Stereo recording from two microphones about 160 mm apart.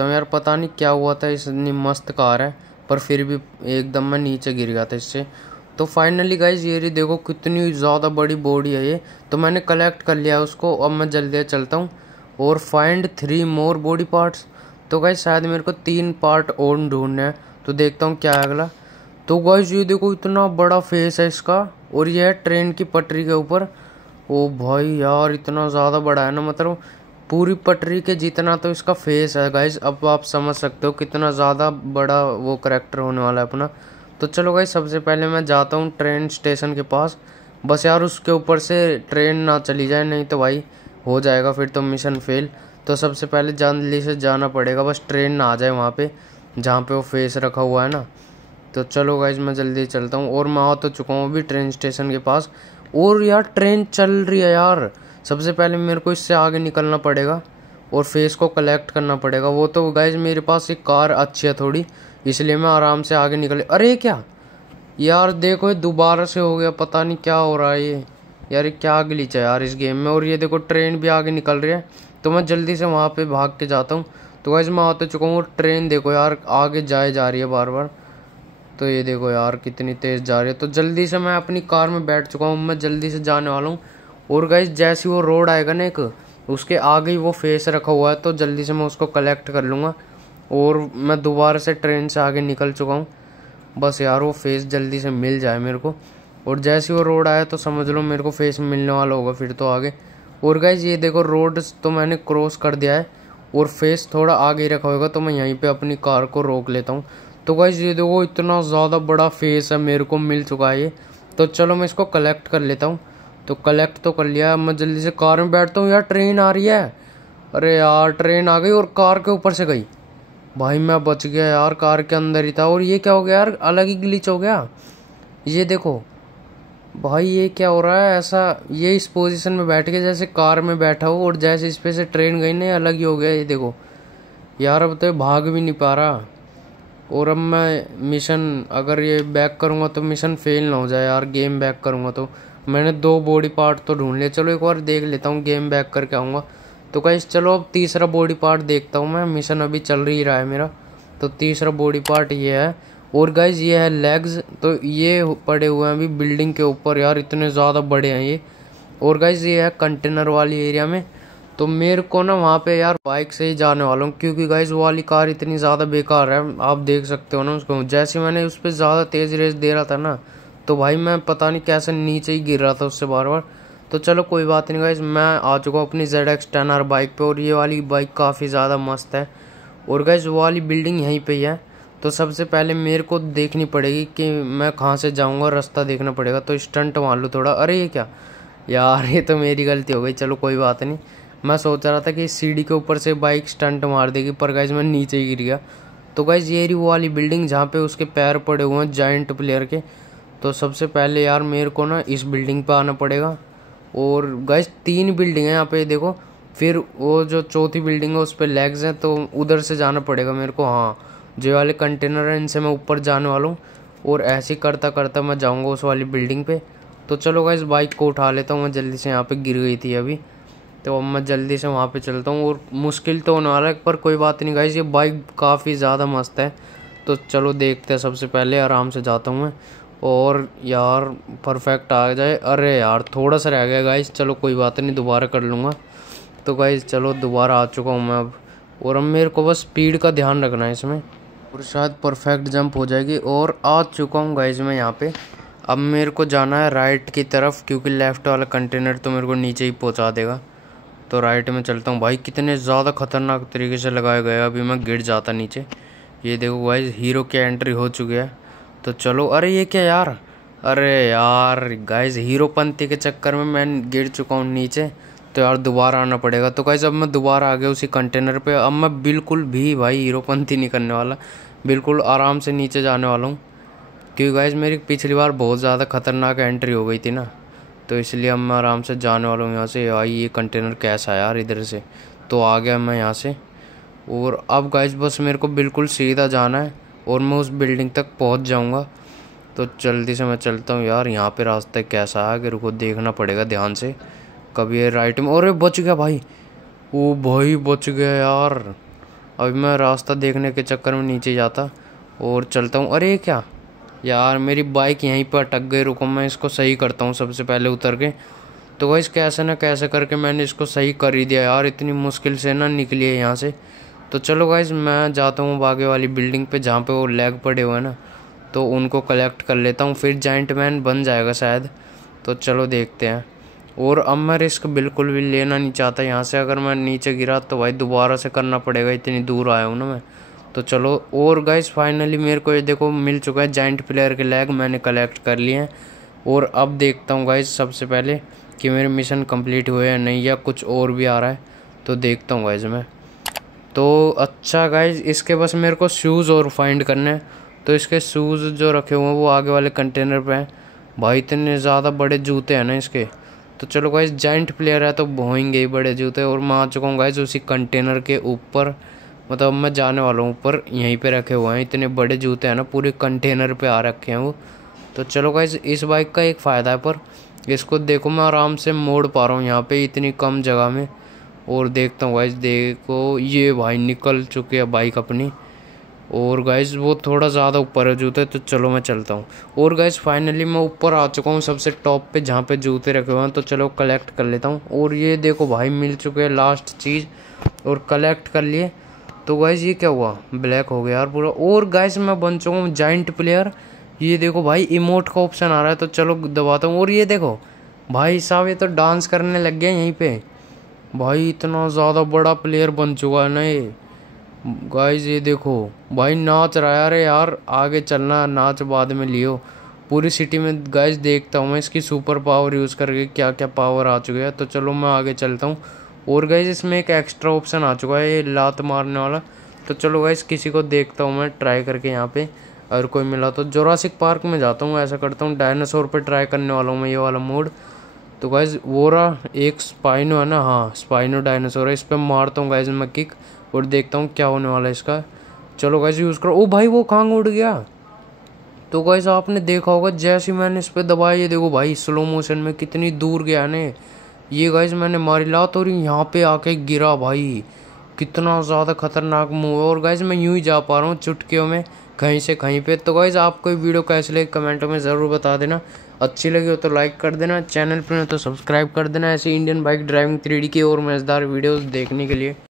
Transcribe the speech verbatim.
तो यार पता नहीं क्या हुआ था, इतनी मस्त कार है पर फिर भी एकदम मैं नीचे गिर गया था इससे। तो फाइनली गाइज ये रही, देखो कितनी ज़्यादा बड़ी बॉडी है ये। तो मैंने कलेक्ट कर लिया उसको, अब मैं जल्दी चलता हूँ और find three more body parts. तो गाइज शायद मेरे को तीन पार्ट और ढूंढने हैं, तो देखता हूँ क्या है अगला। तो गाइज ये देखो इतना बड़ा फेस है इसका, और ये है ट्रेन की पटरी के ऊपर। ओ भाई यार इतना ज़्यादा बड़ा है ना, मतलब पूरी पटरी के जितना तो इसका फेस है गाइज। अब आप समझ सकते हो कितना ज़्यादा बड़ा वो करैक्टर होने वाला है अपना। तो चलो गाइज सबसे पहले मैं जाता हूँ ट्रेन स्टेशन के पास। बस यार उसके ऊपर से ट्रेन ना चली जाए, नहीं तो भाई हो जाएगा फिर तो मिशन फेल। तो सबसे पहले जल्दी से जाना पड़ेगा, बस ट्रेन ना आ जाए वहाँ पे जहाँ पे वो फेस रखा हुआ है ना। तो चलो गाइज मैं जल्दी चलता हूँ, और मैं आ तो चुका हूँ अभी ट्रेन स्टेशन के पास। और यार ट्रेन चल रही है यार। सबसे पहले मेरे को इससे आगे निकलना पड़ेगा और फेस को कलेक्ट करना पड़ेगा। वो तो गाइज मेरे पास एक कार अच्छी है थोड़ी, इसलिए मैं आराम से आगे निकले। अरे क्या यार देखो ये दोबारा से हो गया, पता नहीं क्या हो रहा है ये यार, क्या ग्लिच है यार इस गेम में। और ये देखो ट्रेन भी आगे निकल रही है, तो मैं जल्दी से वहाँ पे भाग के जाता हूँ। तो गाइज मैं आते चुका हूँ, और ट्रेन देखो यार आगे जाए जा रही है बार बार। तो ये देखो यार कितनी तेज़ जा रही है। तो जल्दी से मैं अपनी कार में बैठ चुका हूँ, मैं जल्दी से जाने वाला हूँ। और गाइज जैसे वो रोड आएगा ना एक, उसके आगे ही वो फेस रखा हुआ है, तो जल्दी से मैं उसको कलेक्ट कर लूँगा। और मैं दोबारा से ट्रेन से आगे निकल चुका हूँ, बस यार वो फेस जल्दी से मिल जाए मेरे को। और जैसे वो रोड आया तो समझ लो मेरे को फेस मिलने वाला होगा फिर तो आगे। और गाइज ये देखो रोड तो मैंने क्रॉस कर दिया है, और फेस थोड़ा आगे रखा होगा, तो मैं यहीं पे अपनी कार को रोक लेता हूँ। तो गाइज ये देखो इतना ज़्यादा बड़ा फेस है, मेरे को मिल चुका है ये। तो चलो मैं इसको कलेक्ट कर लेता हूँ। तो कलेक्ट तो कर लिया, मैं जल्दी से कार में बैठता हूँ। यार ट्रेन आ रही है, अरे यार ट्रेन आ गई और कार के ऊपर से गई। भाई मैं बच गया यार, कार के अंदर ही था। और ये क्या हो गया यार, अलग ही ग्लिच हो गया। ये देखो भाई ये क्या हो रहा है ऐसा, ये इस पोजीशन में बैठ के जैसे कार में बैठा हो, और जैसे इस पे से ट्रेन गई ना अलग ही हो गया। ये देखो यार अब तो भाग भी नहीं पा रहा। और अब मैं मिशन अगर ये बैक करूँगा तो मिशन फेल ना हो जाए यार, गेम बैक करूँगा तो। मैंने दो बॉडी पार्ट तो ढूंढ लिया, चलो एक बार देख लेता हूँ, गेम बैक करके आऊँगा। तो गाइस चलो अब तीसरा बॉडी पार्ट देखता हूँ मैं, मिशन अभी चल ही रहा है मेरा। तो तीसरा बॉडी पार्ट ये है, और गाइस ये है लेग्स। तो ये पड़े हुए हैं अभी बिल्डिंग के ऊपर यार, इतने ज़्यादा बड़े हैं ये। और गाइस ये है कंटेनर वाली एरिया में। तो मेरे को ना वहाँ पे यार बाइक से ही जाने वाला हूँ, क्योंकि गाइस वो वाली कार इतनी ज़्यादा बेकार है, आप देख सकते हो ना उसको। जैसे मैंने उस पर ज़्यादा तेज़ रेस दे रहा था ना, तो भाई मैं पता नहीं कैसे नीचे ही गिर रहा था उससे बार बार। तो चलो कोई बात नहीं गाइस, मैं आ चुका हूँ अपनी Z x ten are bike पे, और ये वाली बाइक काफ़ी ज़्यादा मस्त है। और गाइस वो वाली बिल्डिंग यहीं पे ही है। तो सबसे पहले मेरे को देखनी पड़ेगी कि मैं कहाँ से जाऊँगा, रास्ता देखना पड़ेगा। तो स्टंट मान लो थोड़ा। अरे ये क्या यार, ये तो मेरी गलती हो गई, चलो कोई बात नहीं। मैं सोच रहा था कि सीढ़ी के ऊपर से बाइक स्टंट मार देगी, पर गाइस मैं नीचे ही गिर गया। तो गाइस ये रही वो वाली बिल्डिंग जहाँ पे उसके पैर पड़े हुए हैं जायंट प्लेयर के। तो सबसे पहले यार मेरे को ना इस बिल्डिंग पे आना पड़ेगा। और गाइस तीन बिल्डिंग है यहाँ पे देखो, फिर वो जो चौथी बिल्डिंग है उस पर लेग्स हैं, तो उधर से जाना पड़ेगा मेरे को। हाँ जो वाले कंटेनर हैं इनसे मैं ऊपर जाने वाला हूँ, और ऐसे करता करता मैं जाऊँगा उस वाली बिल्डिंग पे। तो चलो गाइस बाइक को उठा लेता हूँ, मैं जल्दी से, यहाँ पे गिर गई थी अभी। तो अब मैं जल्दी से वहाँ पे चलता हूँ, और मुश्किल तो होने वाला है पर कोई बात नहीं गाइस, ये बाइक काफ़ी ज़्यादा मस्त है। तो चलो देखते हैं, सबसे पहले आराम से जाता हूँ मैं, और यार परफेक्ट आ जाए। अरे यार थोड़ा सा रह गया गाइस, चलो कोई बात नहीं दोबारा कर लूँगा। तो गाइस चलो दोबारा आ चुका हूँ मैं अब, और अब मेरे को बस स्पीड का ध्यान रखना है इसमें, और शायद परफेक्ट जंप हो जाएगी। और आ चुका हूँ गाइस मैं यहाँ पे। अब मेरे को जाना है राइट की तरफ, क्योंकि लेफ़्ट वाला कंटेनर तो मेरे को नीचे ही पहुँचा देगा। तो राइट में चलता हूँ। भाई कितने ज़्यादा ख़तरनाक तरीके से लगाया गया, अभी मैं गिर जाता नीचे। ये देखो गाइस हीरो की एंट्री हो चुकी है। तो चलो, अरे ये क्या यार, अरे यार गाइस हीरोपंती के चक्कर में मैं गिर चुका हूँ नीचे, तो यार दोबारा आना पड़ेगा। तो गाइस अब मैं दोबारा आ गया उसी कंटेनर पे। अब मैं बिल्कुल भी भाई हीरोपंती नहीं करने वाला, बिल्कुल आराम से नीचे जाने वाला हूँ, क्योंकि गाइस मेरी पिछली बार बहुत ज़्यादा खतरनाक एंट्री हो गई थी ना, तो इसलिए अब मैं आराम से जाने वाला हूँ यहाँ से। भाई ये कंटेनर कैसा है यार इधर से, तो आ गया मैं यहाँ से। और अब गाइस बस मेरे को बिल्कुल सीधा जाना है और मैं उस बिल्डिंग तक पहुँच जाऊँगा। तो जल्दी से मैं चलता हूँ यार। यहाँ पे रास्ता कैसा है आगे, रुको देखना पड़ेगा ध्यान से। कभी ये राइट में, अरे बच गया भाई, ओ भाई बच गया यार। अभी मैं रास्ता देखने के चक्कर में नीचे जाता और चलता हूँ। अरे क्या यार, मेरी बाइक यहीं पर अटक गई, रुको मैं इसको सही करता हूँ सबसे पहले उतर के। तो गाइस कैसे ना कैसे करके मैंने इसको सही कर ही दिया यार, इतनी मुश्किल से ना निकली है यहाँ से। तो चलो गाइस मैं जाता हूँ आगे वाली बिल्डिंग पे, जहाँ पे वो लैग पड़े हुए हैं ना, तो उनको कलेक्ट कर लेता हूँ, फिर जाइंट मैन बन जाएगा शायद। तो चलो देखते हैं। और अब मैं रिस्क बिल्कुल भी लेना नहीं चाहता यहाँ से, अगर मैं नीचे गिरा तो भाई दोबारा से करना पड़ेगा, इतनी दूर आया हूँ ना मैं। तो चलो, और गाइस फाइनली मेरे को ये देखो मिल चुका है जाइंट प्लेयर के लैग, मैंने कलेक्ट कर लिए हैं। और अब देखता हूँ गाइस सबसे पहले कि मेरे मिशन कंप्लीट हुए या नहीं, या कुछ और भी आ रहा है, तो देखता हूँ गाइस मैं। तो अच्छा गाइस, इसके बस मेरे को शूज़ और फाइंड करने हैं। तो इसके शूज़ जो रखे हुए हैं वो आगे वाले कंटेनर पे हैं। भाई इतने ज़्यादा बड़े जूते हैं ना इसके। तो चलो गाइस जाइंट प्लेयर है तो होंगे ही बड़े जूते। और मैं आ चुका हूँ गाइस उसी कंटेनर के ऊपर, मतलब मैं जाने वाला हूँ ऊपर, यहीं पे रखे हुए हैं। इतने बड़े जूते हैं ना, पूरे कंटेनर पे आ रखे हैं वो। तो चलो गाइस इस बाइक का एक फ़ायदा है, पर इसको देखो मैं आराम से मोड़ पा रहा हूँ यहाँ पे इतनी कम जगह में। और देखता हूँ गाइस, देखो ये भाई निकल चुकी है बाइक अपनी। और गाइस वो थोड़ा ज़्यादा ऊपर है जूते, तो चलो मैं चलता हूँ। और गाइस फाइनली मैं ऊपर आ चुका हूँ सबसे टॉप पे, जहाँ पे जूते रखे हुए हैं। तो चलो कलेक्ट कर लेता हूँ। और ये देखो भाई मिल चुके हैं लास्ट चीज़, और कलेक्ट कर लिए। तो गाइस ये क्या हुआ, ब्लैक हो गया यार पूरा। और गाइस मैं बन चुका हूँ जाइंट प्लेयर। ये देखो भाई इमोट का ऑप्शन आ रहा है, तो चलो दबाता हूँ। और ये देखो भाई साहब ये तो डांस करने लग गया यहीं पे। भाई इतना ज़्यादा बड़ा प्लेयर बन चुका है ना ये गाइस। ये देखो भाई नाच रहा है। अरे यार आगे चलना, नाच बाद में लियो। पूरी सिटी में गाइस देखता हूँ मैं इसकी सुपर पावर यूज़ करके क्या क्या पावर आ चुकी है। तो चलो मैं आगे चलता हूँ। और गाइस इसमें एक एक्स्ट्रा ऑप्शन आ चुका है, ये लात मारने वाला। तो चलो गाइस किसी को देखता हूँ मैं ट्राई करके यहाँ पे, अगर कोई मिला तो जोरासिक पार्क में जाता हूँ, ऐसा करता हूँ। डायनासोर पे ट्राई करने वाला हूँ मैं ये वाला मोड। तो गाइस वो रहा एक स्पाइनो है ना, हाँ स्पाइनो डायनासोर है, इस पर मारता हूँ गाइस मैं किक, और देखता हूँ क्या होने वाला है इसका। चलो गाइस यूज़ करो। ओ भाई वो कहाँ उड़ गया। तो गाइस आपने देखा होगा जैसे मैंने इस पर दबाया, ये देखो भाई स्लो मोशन में कितनी दूर गया ने ये। गाइस मैंने मारी लात और यहाँ पे आके गिरा। भाई कितना ज़्यादा खतरनाक मूव है। और गाइस मैं यूँ ही जा पा रहा हूँ चुटकियों में कहीं से कहीं पे। तो गाइस आपको ये वीडियो कैसी लगी कमेंटों में ज़रूर बता देना। अच्छी लगी हो तो लाइक कर देना, चैनल पर तो सब्सक्राइब कर देना ऐसे Indian bike driving three D की और मज़ेदार वीडियोस देखने के लिए।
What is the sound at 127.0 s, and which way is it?
Speech, 25° right (ahead or behind).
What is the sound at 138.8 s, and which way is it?
Speech, 30° right (ahead or behind).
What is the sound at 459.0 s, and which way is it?
Speech, 15° left (ahead or behind).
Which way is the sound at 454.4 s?
15° right (ahead or behind).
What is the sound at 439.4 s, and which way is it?
Speech, 20° right (ahead or behind).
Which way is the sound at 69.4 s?
20° right (ahead or behind).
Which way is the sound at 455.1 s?
40° right (ahead or behind).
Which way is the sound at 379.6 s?
25° right (ahead or behind).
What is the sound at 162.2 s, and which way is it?
Speech, 10° right (ahead or behind).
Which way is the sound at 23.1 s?
25° right (ahead or behind).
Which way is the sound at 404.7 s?
25° right (ahead or behind).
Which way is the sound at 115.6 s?
25° right (ahead or behind).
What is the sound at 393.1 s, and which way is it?
Speech, 25° right (ahead or behind).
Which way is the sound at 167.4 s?
15° right (ahead or behind).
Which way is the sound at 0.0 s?
25° right (ahead or behind).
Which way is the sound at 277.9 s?
20° right (ahead or behind).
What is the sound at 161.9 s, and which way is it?
Speech, 25° right (ahead or behind).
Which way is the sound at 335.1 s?
30° right (ahead or behind).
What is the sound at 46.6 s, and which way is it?
Speech, 20° right (ahead or behind).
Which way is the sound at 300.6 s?
20° right (ahead or behind).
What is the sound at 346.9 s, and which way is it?
Speech, 30° right (ahead or behind).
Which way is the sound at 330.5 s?
25° right (ahead or behind).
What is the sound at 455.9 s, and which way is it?
Speech, 20° right (ahead or behind).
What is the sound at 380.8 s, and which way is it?
Speech, 35° right (ahead or behind).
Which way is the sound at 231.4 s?
30° right (ahead or behind).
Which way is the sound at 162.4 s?
25° right (ahead or behind).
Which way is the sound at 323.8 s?
25° right (ahead or behind).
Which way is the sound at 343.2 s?
Centre (ahead or behind).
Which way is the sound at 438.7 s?
25° right (ahead or behind).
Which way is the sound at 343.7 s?
20° right (ahead or behind).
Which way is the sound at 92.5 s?
20° right (ahead or behind).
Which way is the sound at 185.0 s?
25° right (ahead or behind).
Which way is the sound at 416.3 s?
20° right (ahead or behind).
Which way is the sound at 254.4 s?
5° right (ahead or behind).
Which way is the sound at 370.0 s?
25° right (ahead or behind).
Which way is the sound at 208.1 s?
20° right (ahead or behind).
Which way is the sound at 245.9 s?
5° right (ahead or behind).